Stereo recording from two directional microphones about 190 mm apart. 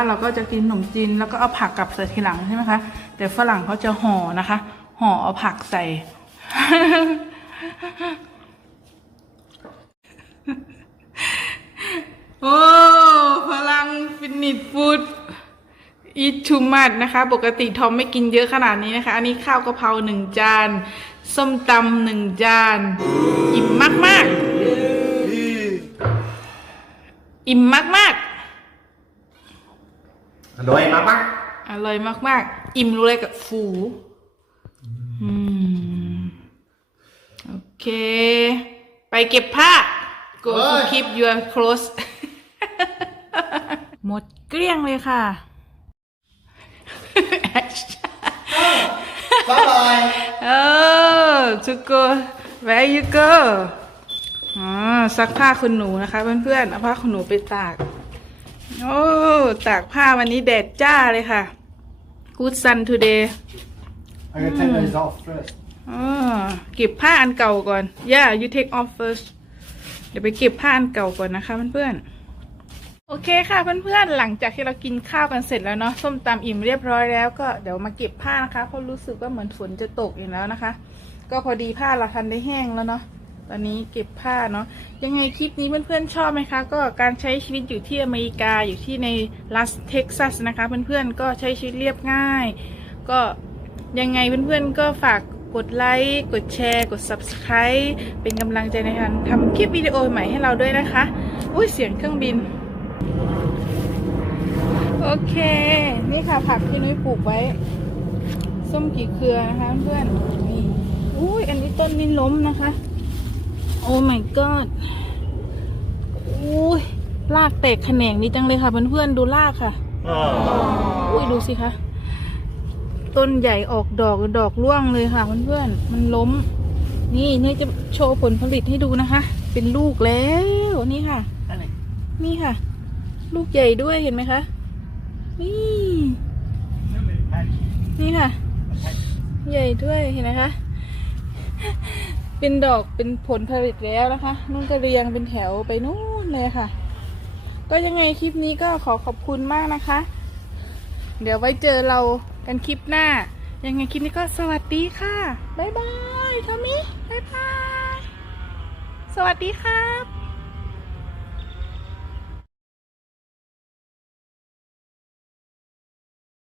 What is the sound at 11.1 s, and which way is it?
Gasp, centre (ahead or behind).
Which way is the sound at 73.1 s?
5° left (ahead or behind).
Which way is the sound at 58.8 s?
5° left (ahead or behind).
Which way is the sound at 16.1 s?
5° right (ahead or behind).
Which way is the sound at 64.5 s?
Centre (ahead or behind).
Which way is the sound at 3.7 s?
Centre (ahead or behind).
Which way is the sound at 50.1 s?
5° right (ahead or behind).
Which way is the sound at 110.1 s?
25° left (ahead or behind).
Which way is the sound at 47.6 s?
Centre (ahead or behind).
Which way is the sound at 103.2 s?
20° right (ahead or behind).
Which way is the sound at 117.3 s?
25° left (ahead or behind).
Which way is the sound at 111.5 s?
35° left (ahead or behind).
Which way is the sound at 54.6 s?
5° right (ahead or behind).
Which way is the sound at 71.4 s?
Centre (ahead or behind).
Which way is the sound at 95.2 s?
5° left (ahead or behind).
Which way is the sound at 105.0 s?
10° left (ahead or behind).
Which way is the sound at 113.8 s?
25° left (ahead or behind).